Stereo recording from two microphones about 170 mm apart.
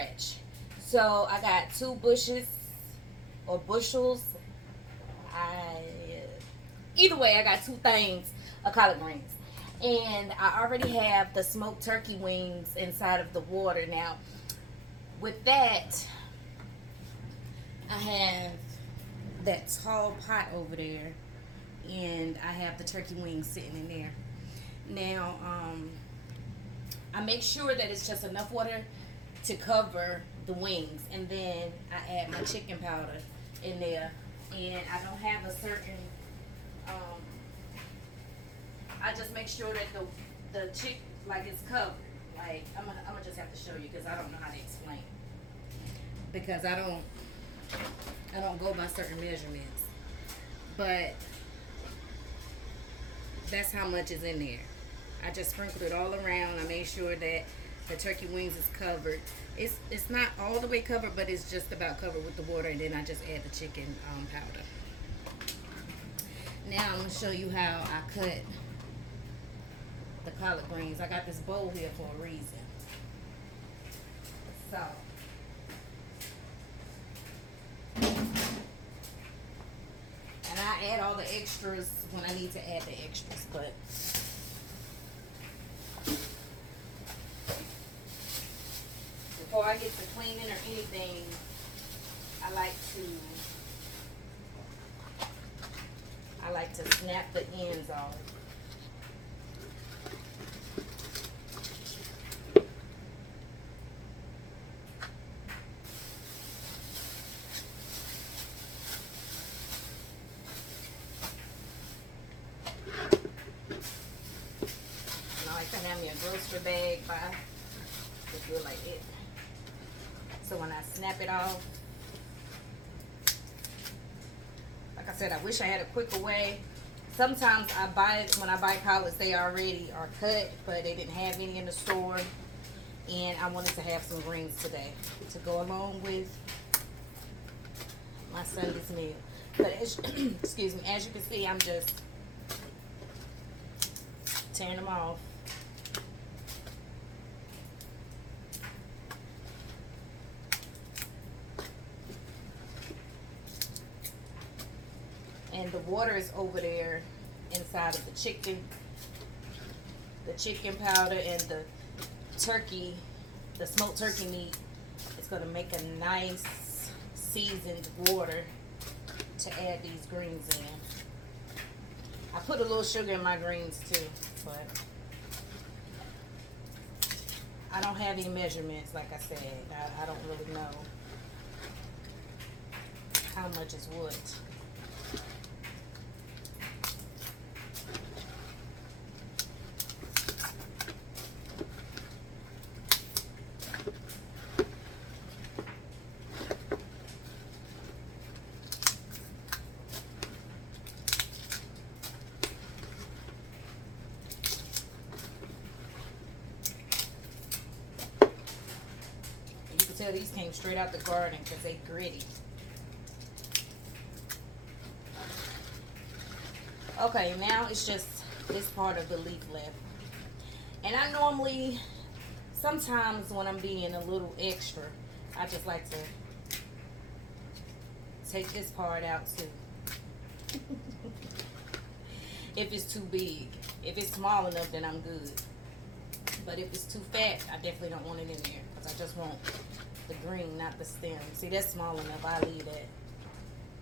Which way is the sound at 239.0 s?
25° right (ahead or behind).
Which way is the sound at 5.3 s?
25° right (ahead or behind).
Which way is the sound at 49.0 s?
70° right (ahead or behind).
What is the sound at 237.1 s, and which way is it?
A woman's voice, 35° right (ahead or behind).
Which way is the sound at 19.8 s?
40° right (ahead or behind).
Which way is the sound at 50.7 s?
60° right (ahead or behind).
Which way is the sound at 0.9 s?
35° right (ahead or behind).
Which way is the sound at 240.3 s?
25° right (ahead or behind).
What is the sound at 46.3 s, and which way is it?
Speech, 60° right (ahead or behind).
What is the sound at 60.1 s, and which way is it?
Speech, 65° right (ahead or behind).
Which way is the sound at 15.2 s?
20° right (ahead or behind).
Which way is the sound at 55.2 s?
55° right (ahead or behind).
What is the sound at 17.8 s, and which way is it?
A woman's voice, 40° right (ahead or behind).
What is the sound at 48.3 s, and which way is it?
Speech, 60° right (ahead or behind).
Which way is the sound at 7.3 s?
25° right (ahead or behind).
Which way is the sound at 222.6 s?
35° right (ahead or behind).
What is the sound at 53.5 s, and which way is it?
Speech, 65° right (ahead or behind).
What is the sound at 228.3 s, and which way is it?
A woman's voice, 35° right (ahead or behind).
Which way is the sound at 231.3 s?
20° left (ahead or behind).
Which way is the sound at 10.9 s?
20° right (ahead or behind).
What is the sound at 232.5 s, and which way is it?
A woman's voice, 35° right (ahead or behind).